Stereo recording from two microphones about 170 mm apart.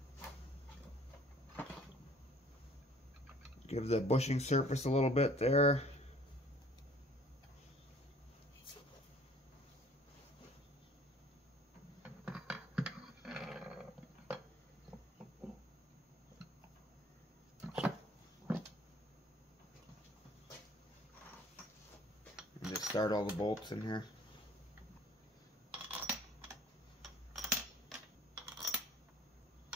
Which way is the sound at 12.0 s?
5° right (ahead or behind).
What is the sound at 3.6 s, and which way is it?
Speech, 40° left (ahead or behind).